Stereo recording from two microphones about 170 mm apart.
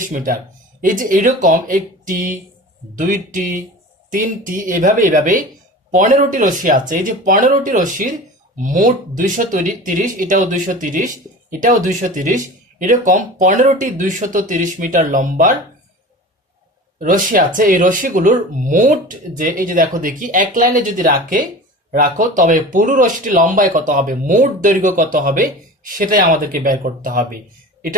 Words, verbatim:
Metre. এই যে এরকম একটি, দুইটি, তিনটি, এভাবে এভাবে পনেরোটি রশ্মি আছে। এই যে পনেরোটি রশ্মির মোট দুইশো তিরিশ, এটাও দুইশো তিরিশ, এটাও দুইশো তিরিশ, এরকম পনেরোটি দুইশত তিরিশ মিটার লম্বার রশ্মি আছে। এই রশ্মিগুলোর মোট যে, এই যে দেখো দেখি, এক লাইনে যদি রাখে রাখো তবে পুরো রশ্মিটি লম্বায় কত হবে, মোট দৈর্ঘ্য কত হবে, সেটাই আমাদেরকে বের করতে হবে। এটা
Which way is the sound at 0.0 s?
50° right (ahead or behind).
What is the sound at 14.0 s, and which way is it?
Speech, 50° right (ahead or behind).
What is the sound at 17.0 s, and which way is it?
Speech, 50° right (ahead or behind).